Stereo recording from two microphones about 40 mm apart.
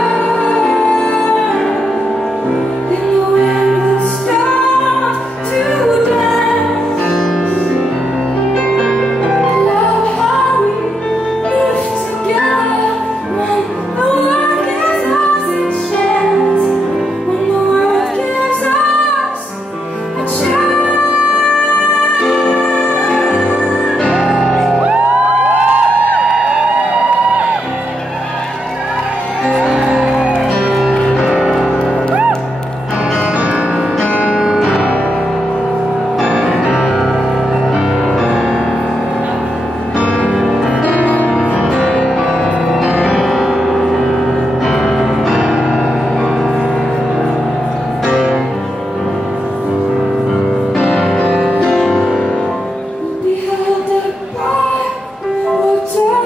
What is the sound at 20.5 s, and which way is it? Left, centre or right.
Music, centre.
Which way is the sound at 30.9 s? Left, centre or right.
Centre.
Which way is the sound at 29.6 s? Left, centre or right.
Centre.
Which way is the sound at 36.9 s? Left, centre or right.
Centre.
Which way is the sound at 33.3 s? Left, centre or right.
Right.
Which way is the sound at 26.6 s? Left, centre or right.
Right.